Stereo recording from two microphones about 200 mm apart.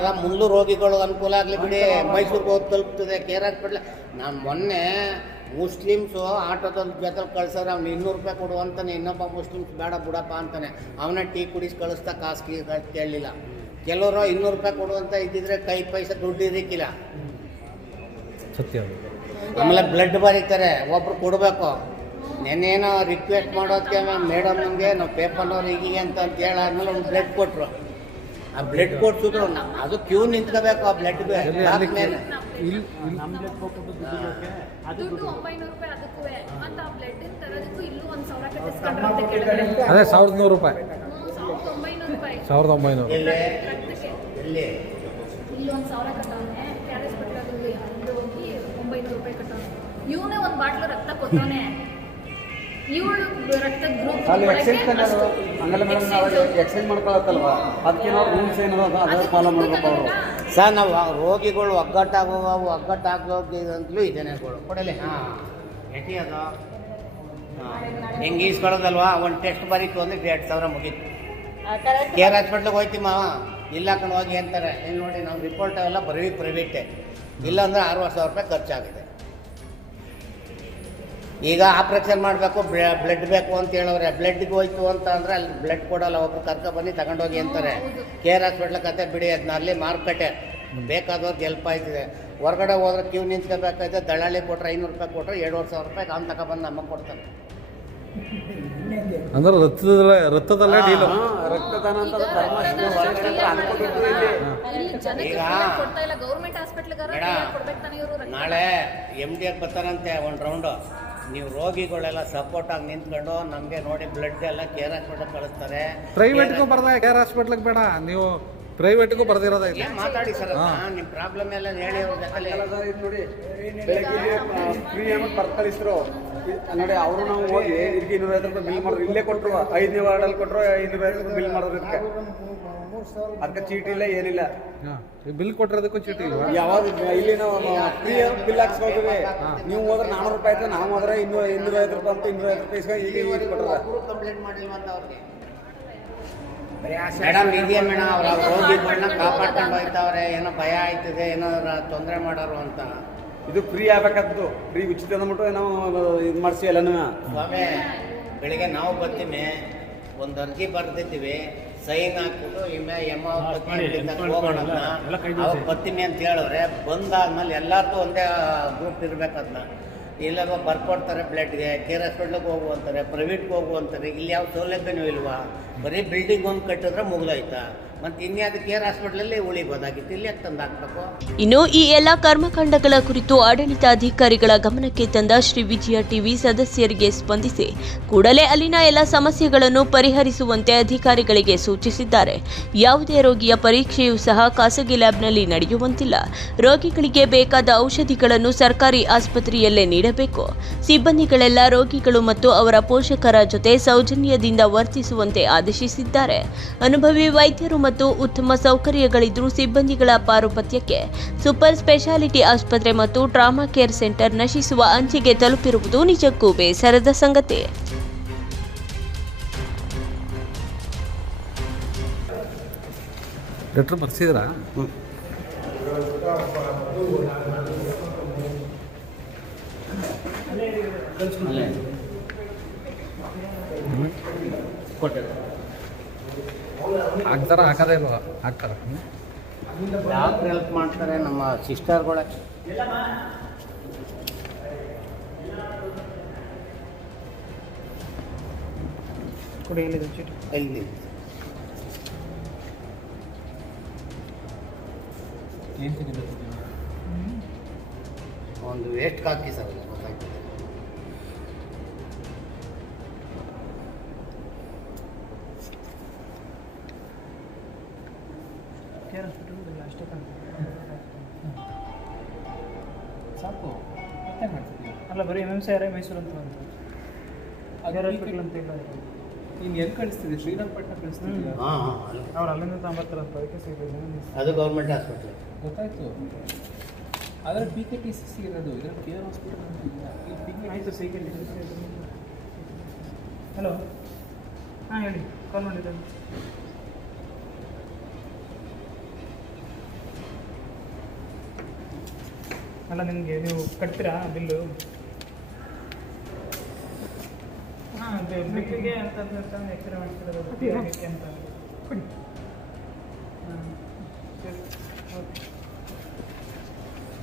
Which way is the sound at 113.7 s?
5° right (ahead or behind).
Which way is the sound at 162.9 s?
10° right (ahead or behind).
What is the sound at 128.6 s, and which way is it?
A man's voice, 10° right (ahead or behind).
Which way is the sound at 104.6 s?
20° right (ahead or behind).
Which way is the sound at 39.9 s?
80° right.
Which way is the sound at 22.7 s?
20° right (ahead or behind).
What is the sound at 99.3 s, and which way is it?
A man's voice, 75° right (ahead or behind).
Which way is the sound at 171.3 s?
10° right (ahead or behind).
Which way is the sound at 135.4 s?
60° right (ahead or behind).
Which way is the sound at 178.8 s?
10° right (ahead or behind).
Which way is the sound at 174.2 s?
10° right (ahead or behind).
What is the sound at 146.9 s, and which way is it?
Speech, 10° right (ahead or behind).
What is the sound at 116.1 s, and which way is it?
A man's voice, 70° right (ahead or behind).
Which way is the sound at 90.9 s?
15° right (ahead or behind).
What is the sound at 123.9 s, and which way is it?
A man's voice, 15° right (ahead or behind).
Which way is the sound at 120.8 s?
10° right (ahead or behind).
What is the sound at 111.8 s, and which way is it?
A man's voice, 10° right (ahead or behind).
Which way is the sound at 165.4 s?
10° right (ahead or behind).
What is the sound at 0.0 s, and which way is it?
A man's voice, 15° right (ahead or behind).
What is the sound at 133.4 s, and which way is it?
A man's voice, 15° right (ahead or behind).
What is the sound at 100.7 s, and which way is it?
A man's voice, 10° right (ahead or behind).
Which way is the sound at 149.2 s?
10° right (ahead or behind).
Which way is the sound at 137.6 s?
20° right (ahead or behind).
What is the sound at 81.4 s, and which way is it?
A man's voice, 15° right (ahead or behind).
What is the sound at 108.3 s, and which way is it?
A man's voice, 10° right (ahead or behind).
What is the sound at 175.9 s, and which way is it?
A man's voice, 10° right (ahead or behind).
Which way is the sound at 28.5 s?
15° right (ahead or behind).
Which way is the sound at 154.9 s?
15° right (ahead or behind).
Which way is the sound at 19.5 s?
20° right (ahead or behind).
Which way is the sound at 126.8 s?
15° right (ahead or behind).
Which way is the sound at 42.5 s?
70° right (ahead or behind).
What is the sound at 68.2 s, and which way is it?
A man's voice, 10° right (ahead or behind).